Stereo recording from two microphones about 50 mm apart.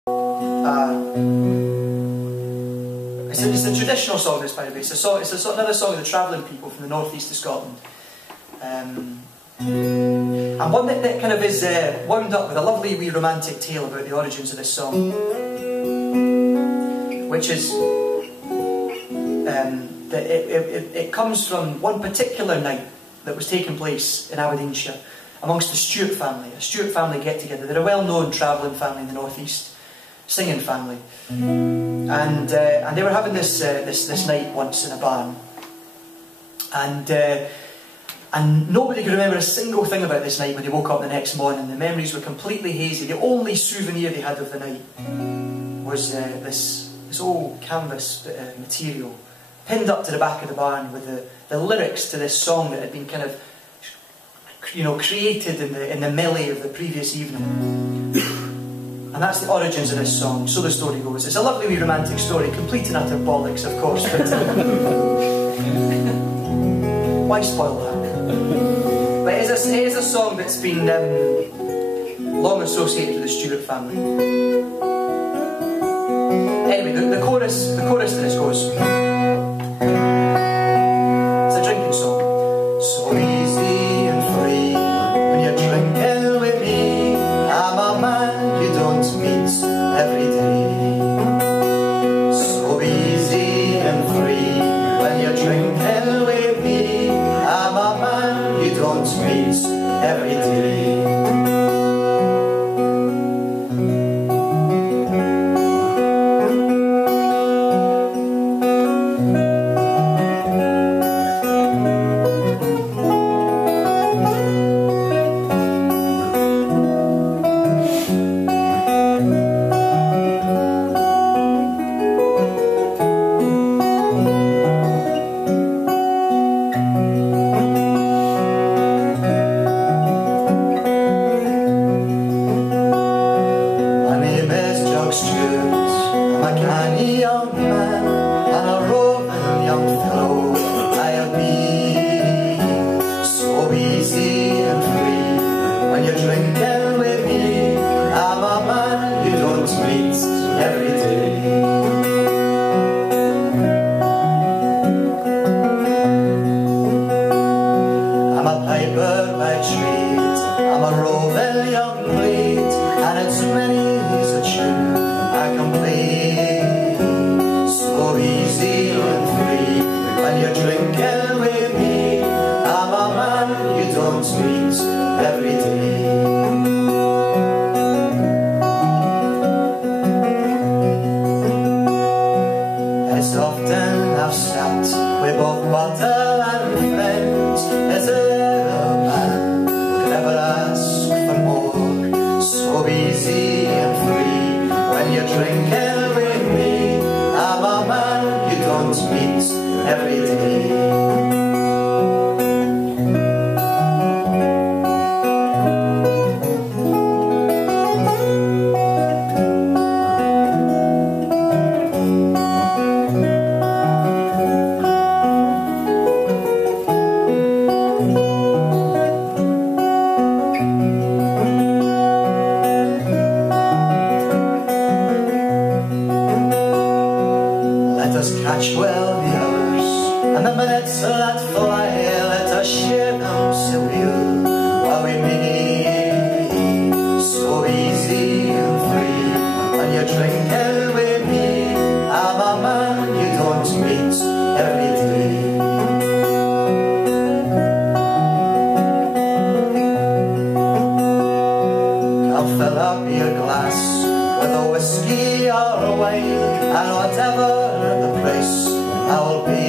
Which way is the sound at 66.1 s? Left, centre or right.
Centre.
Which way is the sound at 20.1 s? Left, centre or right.
Left.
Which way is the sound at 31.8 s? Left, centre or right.
Centre.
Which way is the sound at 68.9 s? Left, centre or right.
Centre.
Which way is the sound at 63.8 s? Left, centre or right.
Left.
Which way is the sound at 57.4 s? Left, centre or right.
Centre.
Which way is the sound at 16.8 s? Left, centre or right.
Left.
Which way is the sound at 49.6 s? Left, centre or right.
Centre.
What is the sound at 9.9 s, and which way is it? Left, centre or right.
A man's voice, centre.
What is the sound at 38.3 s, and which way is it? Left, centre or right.
Speech, left.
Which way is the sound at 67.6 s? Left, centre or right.
Centre.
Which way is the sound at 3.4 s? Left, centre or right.
Centre.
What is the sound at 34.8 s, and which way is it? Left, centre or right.
Speech, left.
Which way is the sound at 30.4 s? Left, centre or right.
Left.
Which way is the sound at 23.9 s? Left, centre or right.
Centre.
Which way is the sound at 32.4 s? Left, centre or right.
Centre.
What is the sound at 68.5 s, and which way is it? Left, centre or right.
Speech, right.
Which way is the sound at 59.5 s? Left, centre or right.
Left.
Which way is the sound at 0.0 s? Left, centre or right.
Centre.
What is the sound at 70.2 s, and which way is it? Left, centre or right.
Speech, left.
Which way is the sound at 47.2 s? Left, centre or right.
Centre.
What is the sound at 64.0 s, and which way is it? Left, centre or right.
Speech, right.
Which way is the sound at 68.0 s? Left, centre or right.
Centre.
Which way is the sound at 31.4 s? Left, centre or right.
Centre.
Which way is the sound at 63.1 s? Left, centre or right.
Centre.